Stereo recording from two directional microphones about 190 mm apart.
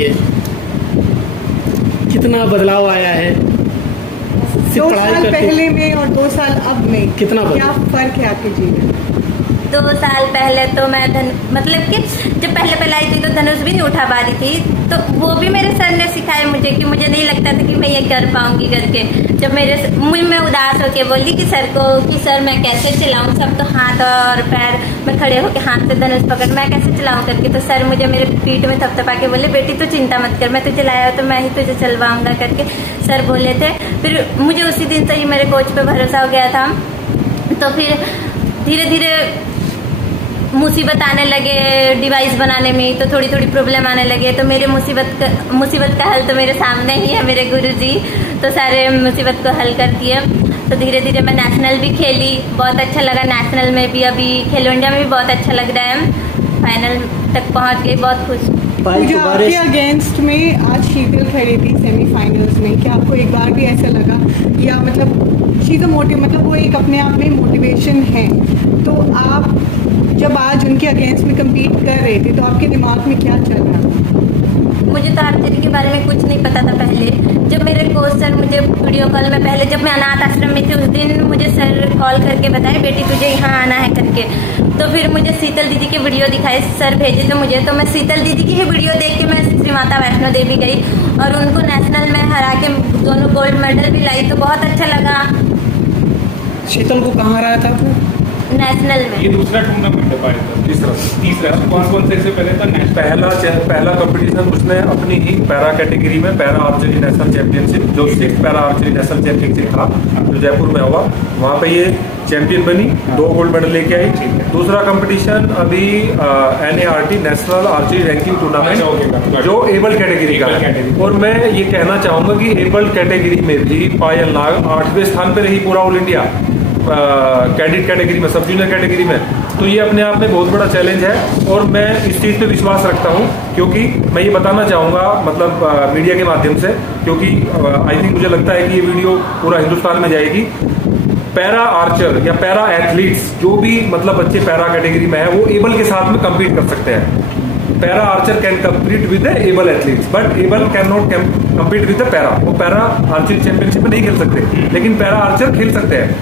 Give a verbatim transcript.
कितना बदलाव आया है दो साल पहले में और दो साल अब में, कितना क्या फर्क है आपके जीवन में? दो साल पहले तो मैं धन मतलब कि जब पहले पहले आई थी तो धनुष भी नहीं उठा पा रही थी, तो वो भी मेरे सर ने सिखाया मुझे कि मुझे नहीं लगता था कि मैं ये कर पाऊंगी करके। जब मेरे मुझे मैं उदास होके बोली कि सर को कि सर मैं कैसे चलाऊं, सब तो हाथ और पैर में खड़े होके हाथ से धनुष पकड़ मैं कैसे चलाऊं करके, तो सर मुझे मेरे पीठ में थपथपा के बोले बेटी तो चिंता मत कर, मैं तुझे लाया तो मैं ही तुझे चलवाऊंगा करके सर बोले थे। फिर मुझे उसी दिन से ही मेरे कोच पे भरोसा हो गया था। तो फिर धीरे धीरे मुसीबत आने लगे डिवाइस बनाने में, तो थोड़ी थोड़ी प्रॉब्लम आने लगे। तो मेरे मुसीबत का मुसीबत का हल तो मेरे सामने ही है, मेरे गुरुजी तो सारे मुसीबत को हल करती है। तो धीरे धीरे मैं नेशनल भी खेली, बहुत अच्छा लगा। नेशनल में भी अभी खेलो इंडिया में भी बहुत अच्छा लग रहा है, फाइनल तक पहुंच गई, बहुत खुश। पूजा आपके अगेंस्ट में आज शीतल खड़ी थी सेमीफाइनल्स में, क्या आपको एक बार भी ऐसा लगा या मतलब शी मोटिव मतलब वो एक अपने आप में मोटिवेशन है, तो आप जब आज उनके अगेंस्ट में कम्पीट कर रहे थे तो आपके दिमाग में क्या चल रहा था? मुझे तो आर्चरी के बारे में कुछ नहीं पता था पहले। जब मेरे कोच सर मुझे वीडियो कॉल में पहले जब मैं अनाथ आश्रम में थी उस दिन मुझे सर कॉल करके बताए बेटी तुझे यहाँ आना है करके। तो फिर मुझे शीतल दीदी के वीडियो दिखाए सर भेजे थे मुझे, तो मैं शीतल दीदी की ही वीडियो देख के मैं श्री माता वैष्णो देवी गई और उनको नेशनल में हरा के दोनों गोल्ड मेडल भी लाई, तो बहुत अच्छा लगा। शीतल को कहाँ हराया था? नेशनल में। ये दूसरा टूर्नामेंट है, तीसरा तीसरा कौन कौन से इससे पहले था? पहला पहला कंपटीशन उसने अपनी ही पैरा कैटेगरी में पैरा आर्चरी नेशनल चैंपियनशिप जो six para archery national championship था जो जयपुर में हुआ, वहाँ पे ये चैंपियन बनी, दो गोल्ड मेडल लेके आई। दूसरा कंपटीशन अभी N A R T national archery ranking tournament जो एबल कैटेगरी का है, और मैं ये कहना चाहूँगा कि एबल कैटेगरी में भी पायल नाग आठवें स्थान पर रही पूरा ऑल इंडिया कैडेट कैटेगरी में, सब जूनियर कैटेगरी में। तो ये अपने आप में बहुत बड़ा चैलेंज है और मैं इस चीज़ पे विश्वास रखता हूँ, क्योंकि मैं ये बताना चाहूँगा मतलब आ, मीडिया के माध्यम से, क्योंकि आई थिंक मुझे लगता है कि ये वीडियो पूरा हिंदुस्तान में जाएगी। पैरा आर्चर या पैरा एथलीट्स जो भी मतलब बच्चे पैरा कैटेगरी में है वो एबल के साथ में कम्पीट कर सकते हैं। Para Archer can compete with the able athletes but able can not compete with the para. वो पैरा आर्चरी चैंपियनशिप में नहीं खेल सकते, लेकिन पैरा आर्चर खेल सकते हैं।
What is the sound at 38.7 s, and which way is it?
A woman's voice, 10° left (ahead or behind).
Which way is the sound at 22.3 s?
25° left (ahead or behind).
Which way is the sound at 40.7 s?
10° left (ahead or behind).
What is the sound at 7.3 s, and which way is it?
Speech, 50° left (ahead or behind).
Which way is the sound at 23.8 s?
10° left (ahead or behind).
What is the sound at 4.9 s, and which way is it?
Speech, 50° left (ahead or behind).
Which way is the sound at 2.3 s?
45° left (ahead or behind).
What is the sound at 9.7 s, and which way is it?
A woman's voice, 10° left (ahead or behind).